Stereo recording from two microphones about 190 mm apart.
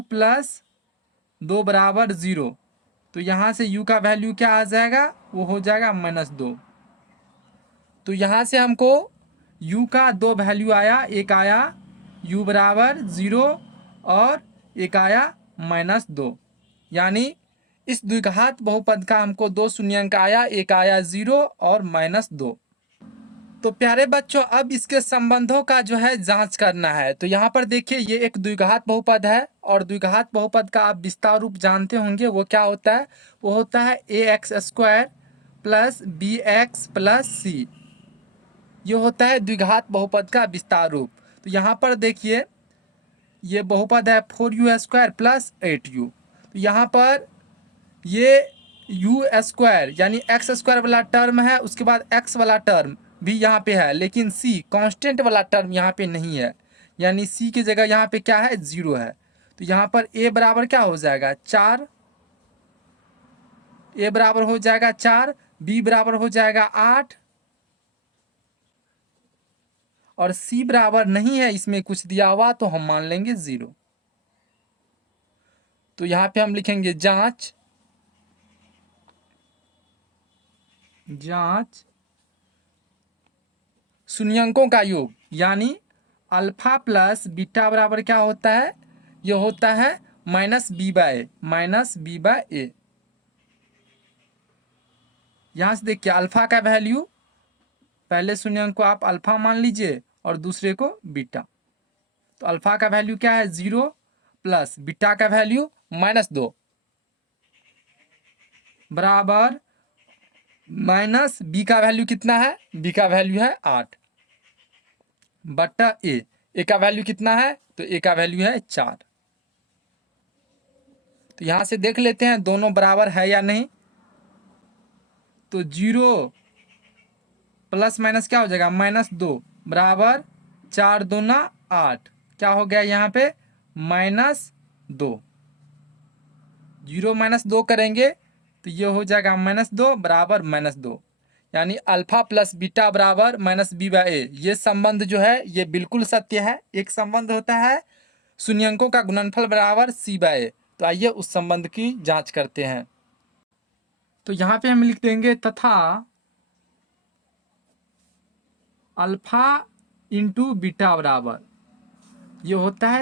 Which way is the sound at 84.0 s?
65° right (ahead or behind).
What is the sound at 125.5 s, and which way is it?
Speech, 75° right (ahead or behind).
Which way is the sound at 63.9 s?
65° right (ahead or behind).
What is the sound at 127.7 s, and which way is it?
Speech, 60° right (ahead or behind).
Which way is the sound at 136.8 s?
70° right (ahead or behind).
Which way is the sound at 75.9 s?
55° right (ahead or behind).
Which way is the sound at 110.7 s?
65° right (ahead or behind).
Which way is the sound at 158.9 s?
90° right.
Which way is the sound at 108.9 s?
65° right (ahead or behind).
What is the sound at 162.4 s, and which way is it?
Speech, 90° right.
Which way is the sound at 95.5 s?
70° right (ahead or behind).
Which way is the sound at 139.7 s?
70° right (ahead or behind).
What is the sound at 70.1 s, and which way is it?
Speech, 60° right (ahead or behind).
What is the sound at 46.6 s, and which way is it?
Speech, 65° right (ahead or behind).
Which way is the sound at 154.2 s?
90° right.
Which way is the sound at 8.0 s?
55° right (ahead or behind).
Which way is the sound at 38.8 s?
75° right (ahead or behind).